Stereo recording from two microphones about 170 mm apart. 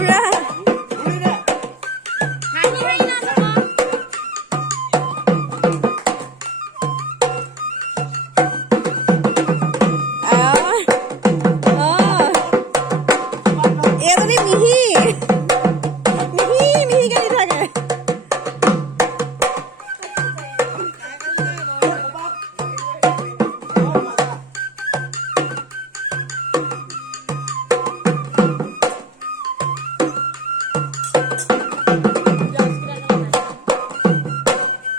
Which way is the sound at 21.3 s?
25° right (ahead or behind).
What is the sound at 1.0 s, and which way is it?
Music, 50° right (ahead or behind).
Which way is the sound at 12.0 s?
40° right (ahead or behind).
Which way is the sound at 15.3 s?
20° right (ahead or behind).